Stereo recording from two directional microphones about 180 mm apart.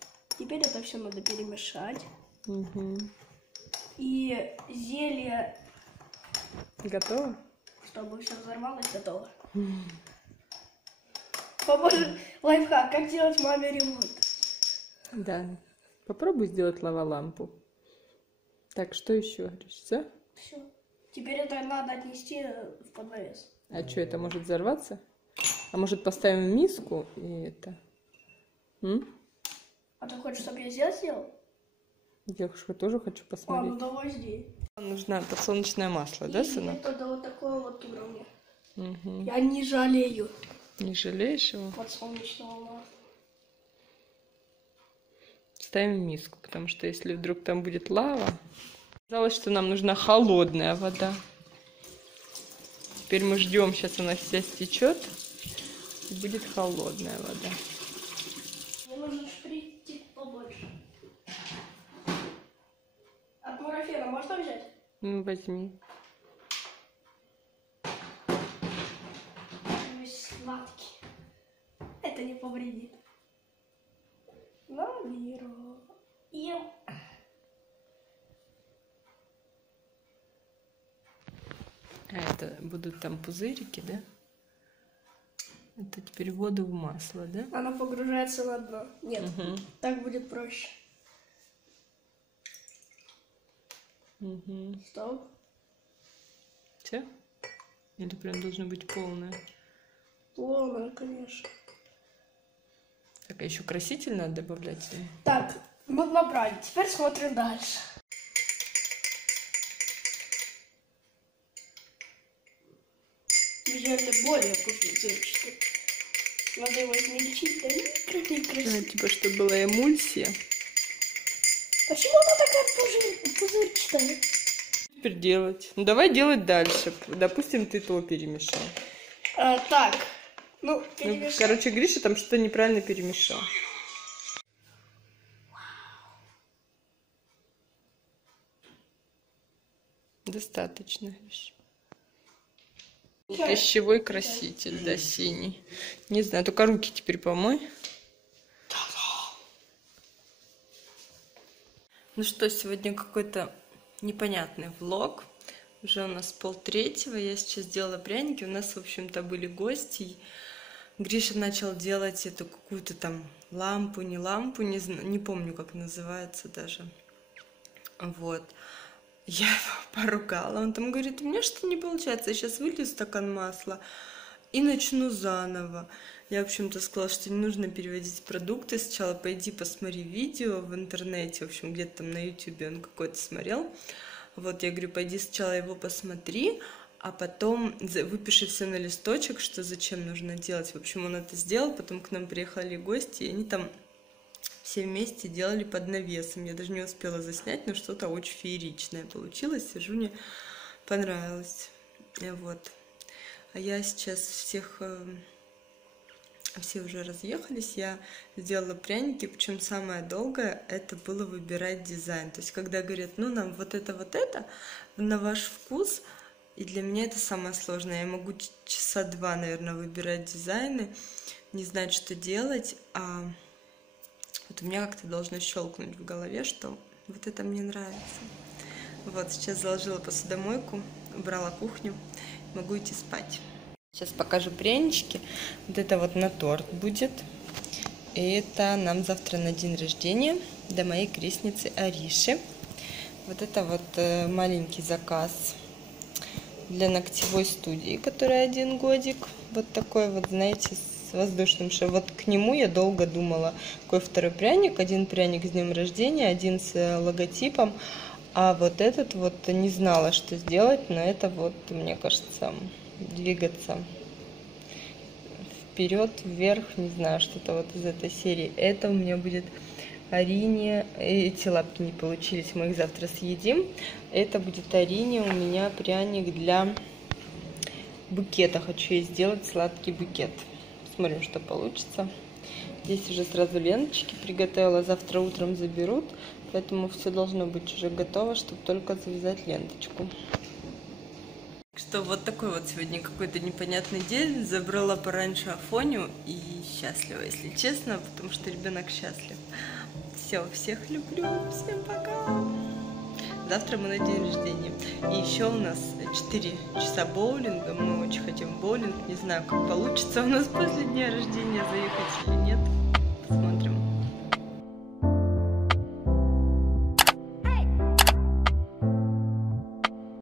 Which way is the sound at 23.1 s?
15° left (ahead or behind).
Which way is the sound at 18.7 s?
20° left (ahead or behind).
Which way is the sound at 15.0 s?
20° left (ahead or behind).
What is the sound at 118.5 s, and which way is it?
Speech, centre (ahead or behind).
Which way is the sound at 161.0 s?
Centre (ahead or behind).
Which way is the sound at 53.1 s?
5° left (ahead or behind).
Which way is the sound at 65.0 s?
5° left (ahead or behind).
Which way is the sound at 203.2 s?
5° left (ahead or behind).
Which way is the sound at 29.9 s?
15° left (ahead or behind).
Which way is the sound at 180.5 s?
10° right (ahead or behind).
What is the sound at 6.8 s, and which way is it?
Speech, 15° left (ahead or behind).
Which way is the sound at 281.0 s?
5° left (ahead or behind).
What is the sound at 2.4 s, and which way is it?
Speech, 15° left (ahead or behind).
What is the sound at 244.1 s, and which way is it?
A woman's voice, centre (ahead or behind).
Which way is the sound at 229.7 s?
Centre (ahead or behind).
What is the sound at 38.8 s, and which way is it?
A woman's voice, centre (ahead or behind).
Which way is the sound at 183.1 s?
Centre (ahead or behind).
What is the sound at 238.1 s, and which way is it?
A woman's voice, centre (ahead or behind).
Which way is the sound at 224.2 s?
Centre (ahead or behind).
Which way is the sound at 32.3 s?
25° left (ahead or behind).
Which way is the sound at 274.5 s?
10° left (ahead or behind).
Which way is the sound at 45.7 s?
5° left (ahead or behind).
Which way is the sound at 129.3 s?
5° left (ahead or behind).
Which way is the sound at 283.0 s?
10° left (ahead or behind).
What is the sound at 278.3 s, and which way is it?
Speech, 10° left (ahead or behind).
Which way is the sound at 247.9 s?
10° left (ahead or behind).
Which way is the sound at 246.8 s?
5° right (ahead or behind).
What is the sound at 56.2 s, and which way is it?
Speech, 5° left (ahead or behind).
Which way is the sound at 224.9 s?
Centre (ahead or behind).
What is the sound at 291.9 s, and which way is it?
A woman's voice, 5° left (ahead or behind).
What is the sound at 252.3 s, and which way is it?
Speech, centre (ahead or behind).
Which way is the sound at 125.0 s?
Centre (ahead or behind).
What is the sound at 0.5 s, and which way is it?
Speech, 5° right (ahead or behind).